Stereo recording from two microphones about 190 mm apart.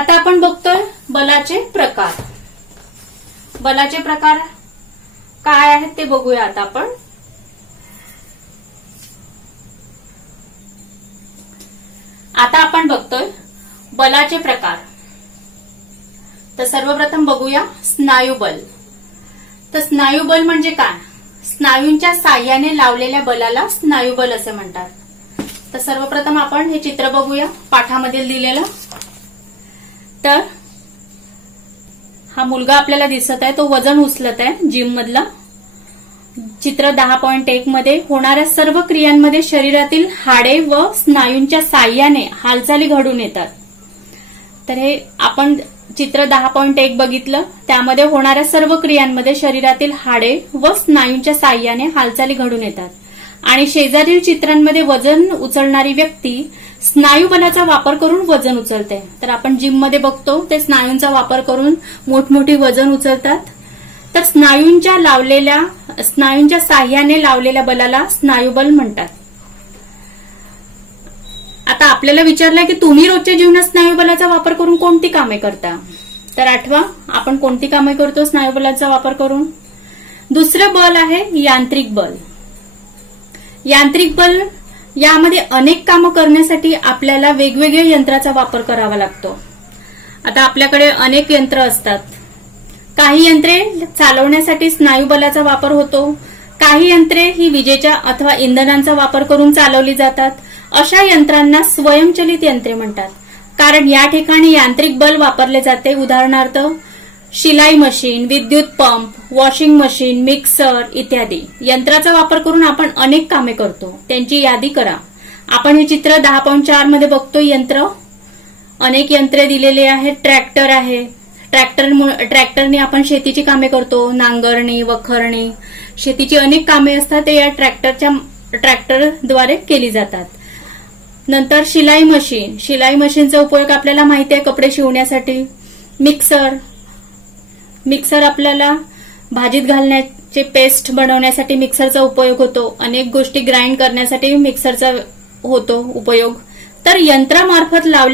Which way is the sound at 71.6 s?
50° right (ahead or behind).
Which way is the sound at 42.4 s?
35° right (ahead or behind).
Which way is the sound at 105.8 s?
40° right (ahead or behind).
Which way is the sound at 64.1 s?
40° right (ahead or behind).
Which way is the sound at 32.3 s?
40° right (ahead or behind).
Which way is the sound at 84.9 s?
40° right (ahead or behind).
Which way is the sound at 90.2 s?
55° right (ahead or behind).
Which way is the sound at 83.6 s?
40° right (ahead or behind).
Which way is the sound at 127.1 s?
40° right (ahead or behind).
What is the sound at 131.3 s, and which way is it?
A woman's voice, 40° right (ahead or behind).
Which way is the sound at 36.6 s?
40° right (ahead or behind).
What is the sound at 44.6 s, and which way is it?
A woman's voice, 35° right (ahead or behind).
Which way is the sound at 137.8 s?
40° right (ahead or behind).